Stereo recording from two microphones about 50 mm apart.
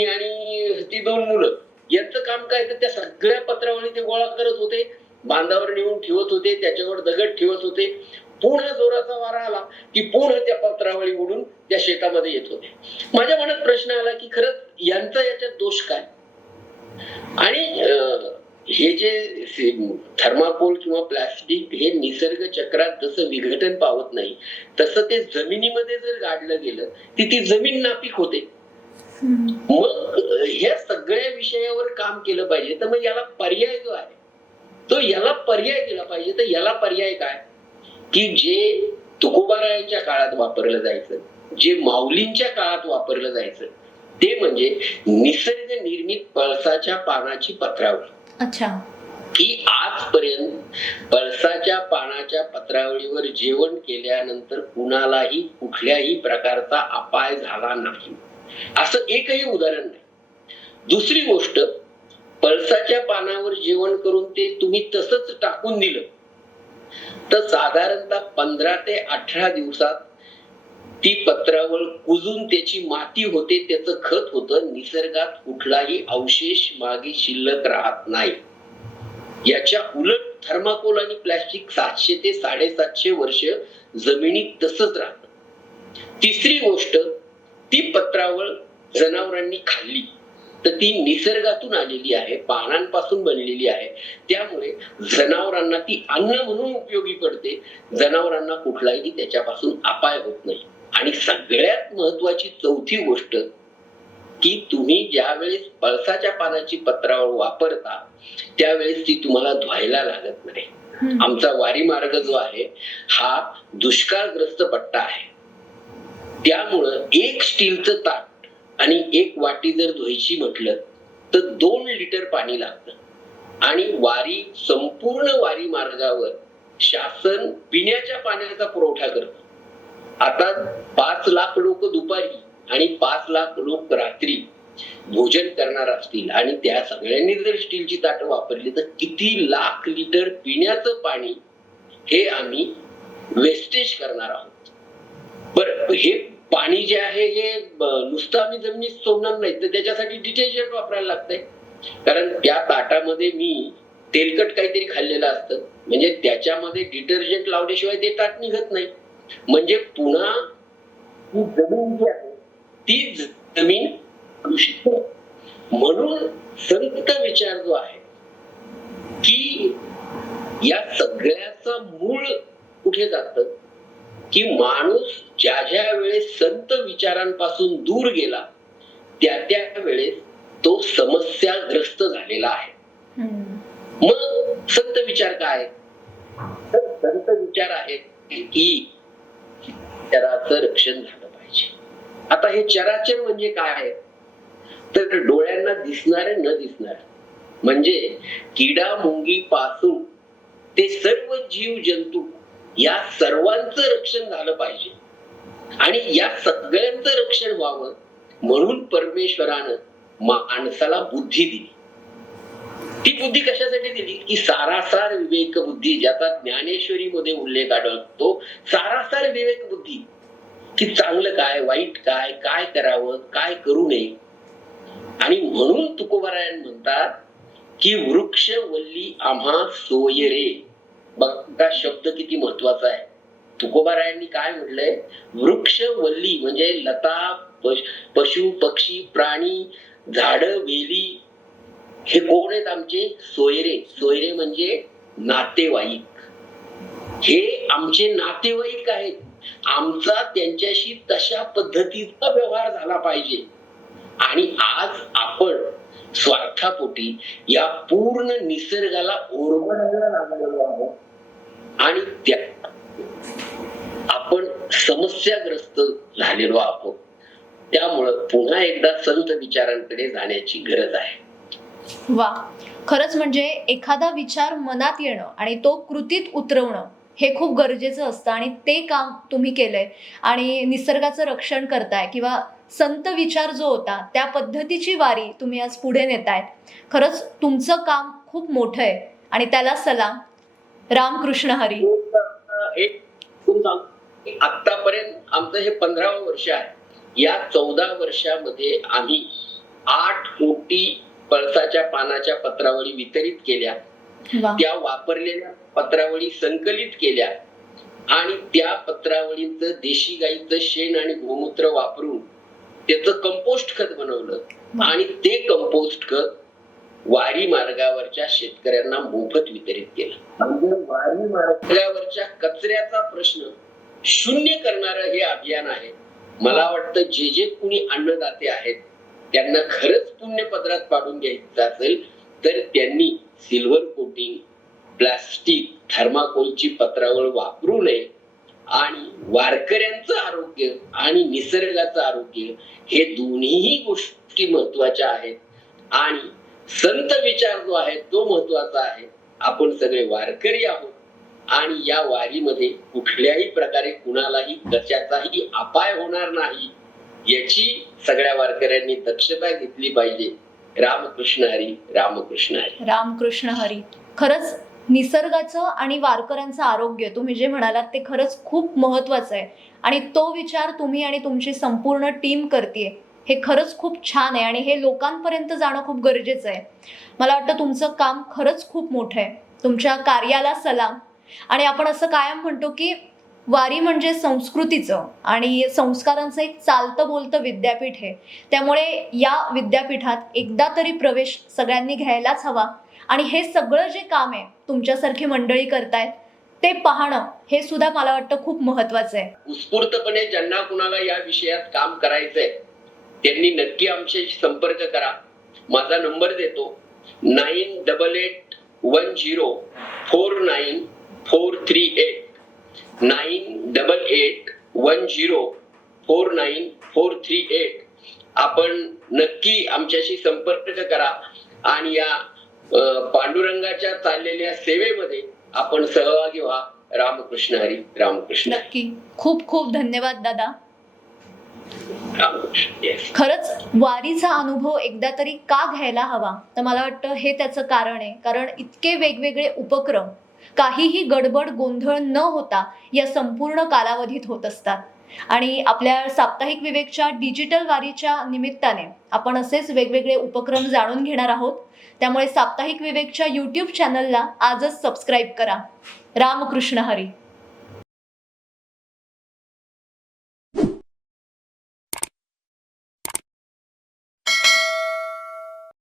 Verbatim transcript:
आणि ती दोन मुलं यांचं काम काय तर त्या सगळ्या पत्रावळी ते गोळा करत होते, बांधावर नेऊन ठेवत होते, त्याच्यावर दगड ठेवत होते. पुन्हा जोराचा वारा आला की पुन्हा त्या पत्रावळी उडून त्या शेतामध्ये येत होते. माझ्या मनात प्रश्न आला की खरंच यांचा याच्यात दोष काय. आणि हे जे थर्माकोल किंवा प्लास्टिक हे निसर्ग चक्रात जसं विघटन पावत नाही तसं ते जमिनीमध्ये जर गाडलं गेलं की ती जमीन नापीक होते. मग ह्या सगळ्या विषयावर काम केलं पाहिजे. तर मग याला पर्याय जो आहे तो याला पर्याय दिला पाहिजे. तर याला पर्याय काय की जे तुकोबारायांच्या काळात वापरलं जायचं, जे माऊलींच्या काळात वापरलं जायचं ते म्हणजे निसर्ग निर्मित पळसाच्या पानाची पत्रावळी. अच्छा. की आजपर्यंत पळसाच्या पानाच्या पत्रावळीवर जेवण केल्यानंतर कुणालाही कुठल्याही प्रकारचा अपाय झाला नाही असं एकही उदाहरण नाही. दुसरी गोष्ट, पळसाच्या पानावर जेवण करून ते तुम्ही तसंच टाकून दिलं तर साधारणतः पंधरा ते अठरा दिवसात ती पत्रावळ कुजून त्याची माती होते, त्याचं खत होतं. निसर्गात कुठलाही अवशेष मागे शिल्लक राहत नाही. याच्या उलट थर्माकोल आणि प्लास्टिक सातशे ते साडेसातशे वर्ष जमिनीत तसंच राहत. तिसरी गोष्ट, ती पत्रावळ जनावरांनी खाल्ली तर ती निसर्गातून आलेली आहे, पानांपासून बनलेली आहे, त्यामुळे जनावरांना ती अन्न म्हणून उपयोगी पडते. जनावरांना कुठलाही त्याच्यापासून अपाय होत नाही. आणि सगळ्यात महत्वाची चौथी गोष्ट की तुम्ही ज्या वेळेस पळसाच्या पानाची पत्रावळ वापरता त्यावेळेस ती तुम्हाला धुवायला लागत नाही. आमचा वारी मार्ग जो आहे हा दुष्काळग्रस्त पट्टा आहे, त्यामुळं एक स्टीलचं ताट आणि एक वाटी जर धुवायची म्हटलं तर दोन लिटर पाणी लागतं. आणि वारी संपूर्ण वारी मार्गावर शासन पिण्याच्या पाण्याचा पुरवठा करतं. आता पाच लाख लोक दुपारी आणि पाच लाख लोक रात्री भोजन करणार असतील आणि त्या सगळ्यांनी जर स्टीलची ताटं वापरली तर किती लाख लिटर पिण्याचं पाणी हे आम्ही वेस्टेज करणार आहोत. बरं, हे पाणी जे आहे हे नुसतं आम्ही जमिनीत सोडणार नाही तर त्याच्यासाठी डिटर्जंट वापरायला लागतंय. कारण त्या ताटामध्ये मी तेलकट काहीतरी खाल्लेलं असतं, म्हणजे त्याच्यामध्ये डिटर्जंट लावल्याशिवाय ते ताट निघत नाही. म्हणजे पुन्हा ती जमीन जी आहे ती जमीन दूषित. म्हणून संत विचार जो आहे की या सगळ्याचा मूळ कुठे जातं की माणूस ज्या ज्या वेळेस संत विचारांपासून दूर गेला त्या त्या वेळेस तो समस्याग्रस्त झालेला आहे. मग संत विचार काय? संत विचार आहे की चराचं रक्षण झालं पाहिजे. आता हे चराचर म्हणजे काय? तर डोळ्यांना दिसणारे न दिसणारे, म्हणजे किडा मुंगी पासून ते सर्व जीव जंतू या सर्वांचं रक्षण झालं पाहिजे. आणि या सगळ्यांचं रक्षण व्हावं म्हणून परमेश्वरानं माणसाला बुद्धी दिली. ती बुद्धी कशासाठी दिली की सारासार विवेक बुद्धी, ज्याचा ज्ञानेश्वरी मध्ये उल्लेख आढळतो. सारासार विवेक बुद्धी की चांगलं काय, वाईट काय, काय करावं, काय करू नये. आणि म्हणून तुकोबारायण म्हणतात की वृक्ष वल्ली आम्हा सोयरे. बघा शब्द किती महत्वाचा आहे. तुकोबारायांनी काय म्हटलंय? वृक्ष वल्ली म्हणजे लता, पशु पक्षी, प्राणी, झाड, वेली हे कोण आहेत आमचे सोयरे. सोयरे म्हणजे नातेवाईक. हे आमचे नातेवाईक आहेत. आमचा त्यांच्याशी तशा पद्धतीचा व्यवहार झाला पाहिजे. आणि आज आपण स्वार्थापोटी या पूर्ण निसर्गाला ओरबाडायला लागलेलो आहोत आणि त्या आपण समस्याग्रस्त झालेलो आहोत. त्यामुळं पुन्हा एकदा संत विचारांकडे जाण्याची गरज आहे. वा, खरंच म्हणजे एखादा विचार मनात येणं आणि तो कृतीत उतरवणं हे खूप गरजेचं असतं आणि ते काम तुम्ही केलंय आणि निसर्गाचं रक्षण करताय किंवा संत विचार जो होता त्या पद्धतीची वारी तुम्ही आज पुढे नेताय. खरंच तुमचं काम खूप मोठं आहे आणि त्याला सलाम. रामकृष्ण हरी. आतापर्यंत आमचं हे पंधरावं वर्ष आहे. या चौदा वर्षामध्ये आम्ही आठ कोटी पळसाच्या पानाच्या पत्रावळी वितरित केल्या. त्या वापरलेल्या पत्रावळी संकलित केल्या आणि त्या पत्रावळींचं देशी गाईचं शेण आणि गोमूत्र वापरून त्याचं कंपोस्ट खत बनवलं आणि ते कंपोस्ट खत वारी मार्गावरच्या शेतकऱ्यांना मोफत वितरित केलं. म्हणजे वारी मार्गावरच्या कचऱ्याचा प्रश्न शून्य करणारं हे अभियान आहे. मला वाटतं जे जे कुणी अन्नदाते आहेत त्यांना खरंच पुण्यपत्रात पाडून घ्यायचं असेल तर त्यांनी सिल्वर कोटिंग, प्लास्टिक, थर्माकोलची पत्रावळ वापरू नये आणि वारकऱ्यांचं आरोग्य आणि निसर्गाचं आरोग्य हे दोन्ही गोष्टी महत्वाच्या आहेत. आणि संत विचार जो आहे तो महत्वाचा आहे. आपण सगळे वारकरी आहोत आणि या वारीमध्ये कुठल्याही प्रकारे कुणालाही कशाचाही अपाय होणार नाही याची सगळ्या वारकऱ्यांनी दक्षता घेतली पाहिजे. रामकृष्ण हरी. रामकृष्ण हरी. रामकृष्ण हरी. खरंच निसर्गाचं आणि वारकऱ्यांचं आरोग्य तुम्ही जे म्हणालात ते खरंच खूप महत्वाचं आहे आणि तो विचार तुम्ही आणि तुमची संपूर्ण टीम करतेय हे खरंच खूप छान आहे आणि हे लोकांपर्यंत जाणं खूप गरजेचं आहे. मला वाटतं तुमचं काम खरंच खूप मोठं आहे. तुमच्या कार्याला सलाम. आणि आपण असं कायम म्हणतो की वारी म्हणजे संस्कृतीचं आणि संस्कारांचं एक चालतं बोलतं विद्यापीठ आहे. त्यामुळे या विद्यापीठात एकदा तरी प्रवेश सगळ्यांनी घ्यायलाच हवा आणि हे सगळं जे काम आहे तुमच्यासारखी मंडळी करतायत ते पाहणं हे सुद्धा मला वाटतं खूप महत्वाचं आहे. उत्स्फूर्तपणे ज्यांना कुणाला या विषयात काम करायचंय त्यांनी नक्की आमच्याशी संपर्क करा. माझा नंबर देतो nine double eight one zero four nine four three eight. Nine double eight one zero four nine four three eight. आपण नक्की आमच्याशी संपर्क करा आणि या पांडुरंगाच्या चाललेल्या सेवेमध्ये आपण सहभागी व्हा. रामकृष्ण हरी. रामकृष्ण. नक्की. खूप खूप धन्यवाद दादा. खरंच वारीचा अनुभव एकदा तरी का घ्यायला हवा तर मला वाटतं हे त्याचं कारण आहे. कारण इतके वेगवेगळे उपक्रम काहीही गडबड गोंधळ न होता या संपूर्ण कालावधीत होत असतात आणि आपल्या साप्ताहिक विवेकच्या डिजिटल वारीच्या निमित्ताने आपण असेच वेगवेगळे उपक्रम जाणून घेणार आहोत. त्यामुळे साप्ताहिक विवेकच्या यूट्यूब चॅनलला आजच सबस्क्राईब करा. रामकृष्ण हरी.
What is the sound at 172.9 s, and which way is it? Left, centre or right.
Speech, centre.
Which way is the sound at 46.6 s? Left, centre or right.
Centre.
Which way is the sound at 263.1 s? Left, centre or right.
Right.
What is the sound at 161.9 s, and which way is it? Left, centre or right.
Speech, left.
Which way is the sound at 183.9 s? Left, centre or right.
Centre.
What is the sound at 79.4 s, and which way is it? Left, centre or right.
A man's voice, centre.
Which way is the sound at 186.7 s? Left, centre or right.
Left.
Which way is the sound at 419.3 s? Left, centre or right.
Centre.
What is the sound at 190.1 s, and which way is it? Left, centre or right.
A man's voice, centre.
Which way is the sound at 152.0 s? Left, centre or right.
Centre.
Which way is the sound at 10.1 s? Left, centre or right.
Centre.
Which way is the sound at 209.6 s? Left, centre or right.
Centre.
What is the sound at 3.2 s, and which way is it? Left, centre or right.
A man's voice, centre.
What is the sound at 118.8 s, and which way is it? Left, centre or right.
A man's voice, centre.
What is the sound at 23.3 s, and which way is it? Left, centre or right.
A man's voice, centre.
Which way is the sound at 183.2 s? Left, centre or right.
Centre.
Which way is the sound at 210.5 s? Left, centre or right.
Centre.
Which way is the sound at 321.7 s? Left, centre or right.
Centre.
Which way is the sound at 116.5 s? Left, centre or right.
Centre.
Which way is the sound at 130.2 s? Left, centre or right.
Centre.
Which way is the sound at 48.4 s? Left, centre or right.
Centre.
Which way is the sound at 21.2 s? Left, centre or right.
Centre.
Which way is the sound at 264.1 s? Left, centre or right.
Centre.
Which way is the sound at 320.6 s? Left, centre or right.
Left.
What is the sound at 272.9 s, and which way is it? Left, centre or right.
A woman's voice, centre.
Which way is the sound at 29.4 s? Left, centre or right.
Centre.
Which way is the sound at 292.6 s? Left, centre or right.
Centre.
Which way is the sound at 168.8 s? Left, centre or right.
Left.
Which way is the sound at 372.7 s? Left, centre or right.
Centre.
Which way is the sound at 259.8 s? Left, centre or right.
Left.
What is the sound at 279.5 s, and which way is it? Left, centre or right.
A woman's voice, centre.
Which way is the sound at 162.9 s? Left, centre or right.
Centre.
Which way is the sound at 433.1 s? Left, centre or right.
Centre.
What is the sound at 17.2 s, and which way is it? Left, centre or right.
A man's voice, centre.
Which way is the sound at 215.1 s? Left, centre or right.
Centre.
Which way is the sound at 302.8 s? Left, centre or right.
Centre.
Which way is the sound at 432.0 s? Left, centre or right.
Centre.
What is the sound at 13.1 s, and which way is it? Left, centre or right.
A man's voice, centre.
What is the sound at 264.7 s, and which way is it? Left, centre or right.
A woman's voice, centre.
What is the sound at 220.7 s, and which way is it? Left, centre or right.
Speech, centre.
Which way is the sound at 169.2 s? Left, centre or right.
Centre.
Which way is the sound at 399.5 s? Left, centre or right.
Centre.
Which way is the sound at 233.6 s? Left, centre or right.
Centre.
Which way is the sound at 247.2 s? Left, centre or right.
Centre.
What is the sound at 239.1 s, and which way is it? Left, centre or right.
Speech, centre.